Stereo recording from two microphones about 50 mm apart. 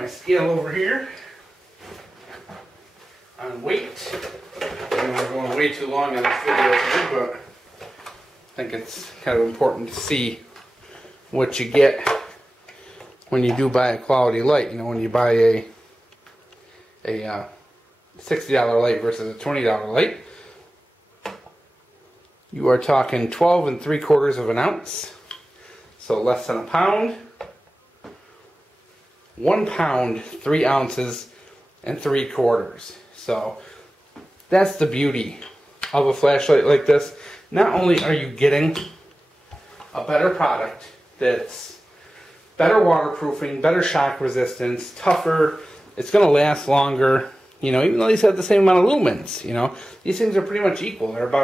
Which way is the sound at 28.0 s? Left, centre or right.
Centre.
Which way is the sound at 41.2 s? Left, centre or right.
Left.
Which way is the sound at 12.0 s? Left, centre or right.
Centre.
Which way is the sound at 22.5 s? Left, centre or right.
Centre.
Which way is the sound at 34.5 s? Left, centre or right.
Centre.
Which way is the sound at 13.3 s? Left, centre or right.
Centre.